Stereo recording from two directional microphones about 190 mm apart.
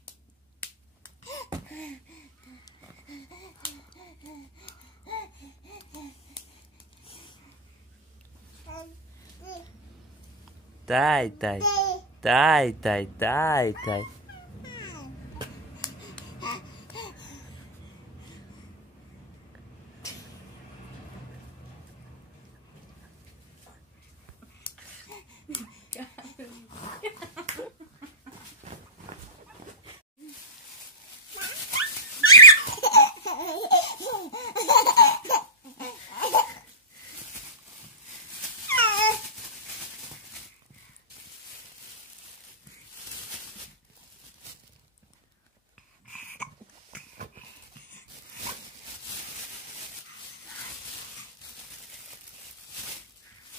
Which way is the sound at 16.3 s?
25° left (ahead or behind).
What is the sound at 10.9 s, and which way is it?
Speech, centre (ahead or behind).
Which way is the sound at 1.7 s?
5° left (ahead or behind).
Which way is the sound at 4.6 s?
25° left (ahead or behind).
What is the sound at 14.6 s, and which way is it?
Babbling, 20° left (ahead or behind).